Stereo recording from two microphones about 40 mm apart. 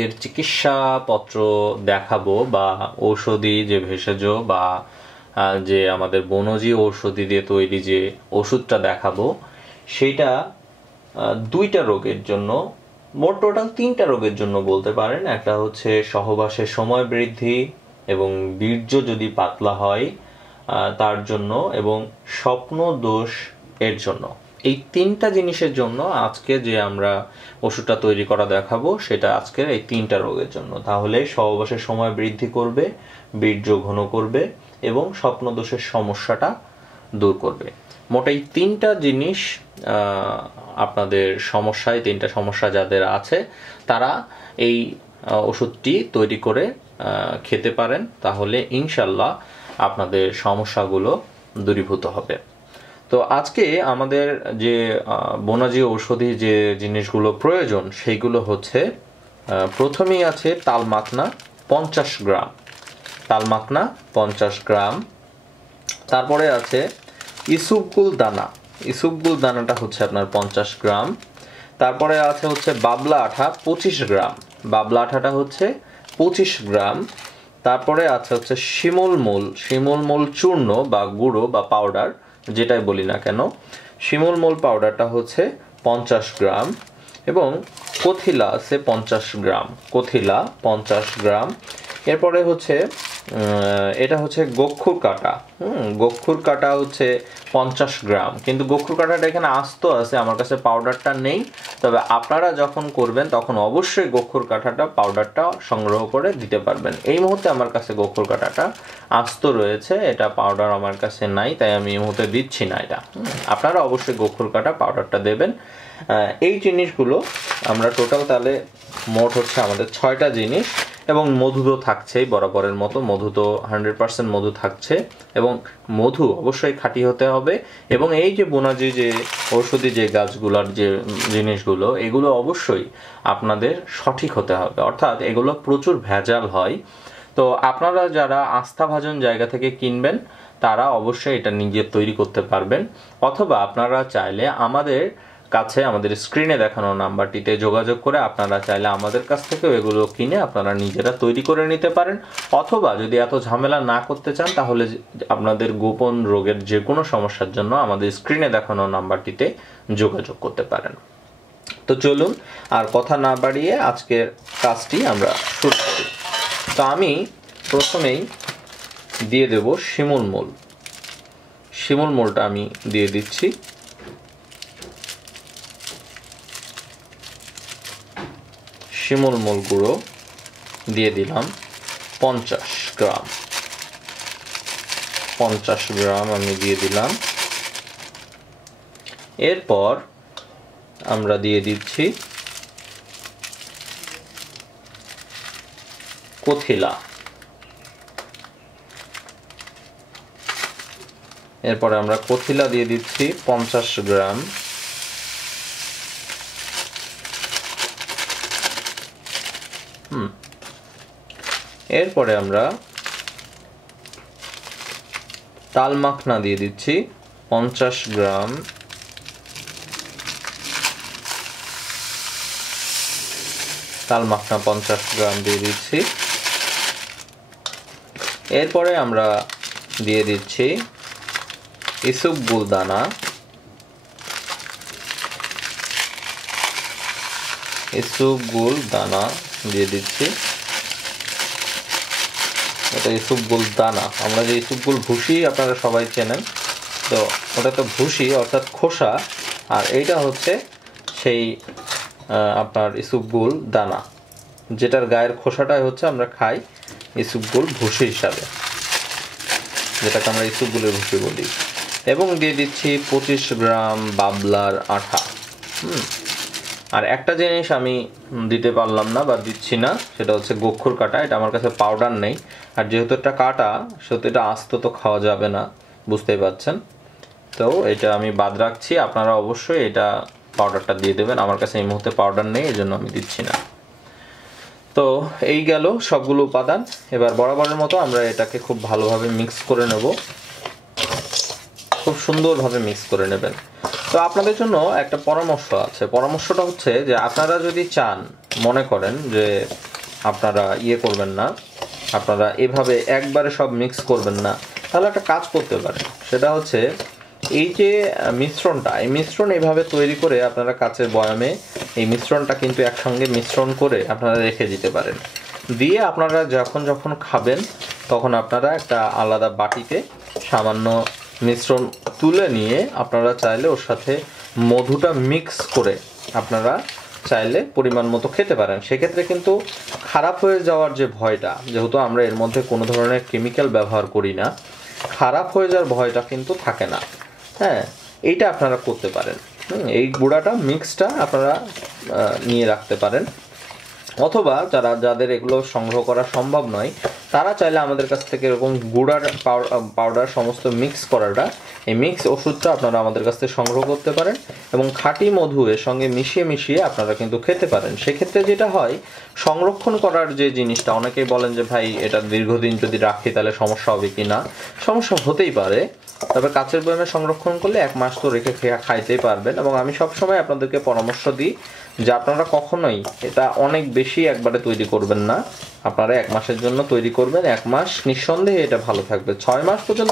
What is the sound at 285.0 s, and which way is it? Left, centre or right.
Speech, centre.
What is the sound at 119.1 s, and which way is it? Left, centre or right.
Speech, centre.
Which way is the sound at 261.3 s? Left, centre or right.
Centre.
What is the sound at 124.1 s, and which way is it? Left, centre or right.
Speech, centre.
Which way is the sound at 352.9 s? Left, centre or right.
Centre.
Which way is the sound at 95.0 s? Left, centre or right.
Centre.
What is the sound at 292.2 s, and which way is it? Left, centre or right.
Speech, centre.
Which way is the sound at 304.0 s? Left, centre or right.
Centre.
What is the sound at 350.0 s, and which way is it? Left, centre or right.
Speech, left.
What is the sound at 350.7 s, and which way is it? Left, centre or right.
Speech, centre.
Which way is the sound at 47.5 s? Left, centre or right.
Centre.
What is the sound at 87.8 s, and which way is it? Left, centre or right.
Speech, centre.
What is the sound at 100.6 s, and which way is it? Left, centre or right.
Speech, centre.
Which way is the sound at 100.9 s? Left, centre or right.
Centre.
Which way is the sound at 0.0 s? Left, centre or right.
Centre.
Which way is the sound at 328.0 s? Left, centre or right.
Centre.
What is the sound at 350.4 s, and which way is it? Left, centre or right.
Speech, centre.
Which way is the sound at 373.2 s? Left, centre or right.
Centre.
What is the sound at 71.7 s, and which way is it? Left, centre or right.
Speech, centre.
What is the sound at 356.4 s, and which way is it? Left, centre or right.
Speech, centre.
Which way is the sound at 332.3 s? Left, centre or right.
Centre.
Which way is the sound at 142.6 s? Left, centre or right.
Centre.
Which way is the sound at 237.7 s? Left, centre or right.
Centre.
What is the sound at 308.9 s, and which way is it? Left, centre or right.
Speech, centre.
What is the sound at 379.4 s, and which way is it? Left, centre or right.
Speech, centre.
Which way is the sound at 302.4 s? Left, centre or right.
Centre.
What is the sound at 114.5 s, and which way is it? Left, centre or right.
Speech, centre.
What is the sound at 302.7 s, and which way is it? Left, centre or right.
Speech, centre.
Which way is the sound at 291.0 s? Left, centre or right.
Centre.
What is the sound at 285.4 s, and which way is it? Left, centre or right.
Speech, centre.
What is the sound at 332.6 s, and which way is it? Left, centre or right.
Speech, centre.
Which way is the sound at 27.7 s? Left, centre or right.
Centre.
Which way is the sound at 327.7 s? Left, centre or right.
Centre.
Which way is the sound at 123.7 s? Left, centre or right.
Centre.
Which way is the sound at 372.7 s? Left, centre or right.
Centre.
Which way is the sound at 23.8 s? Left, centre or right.
Centre.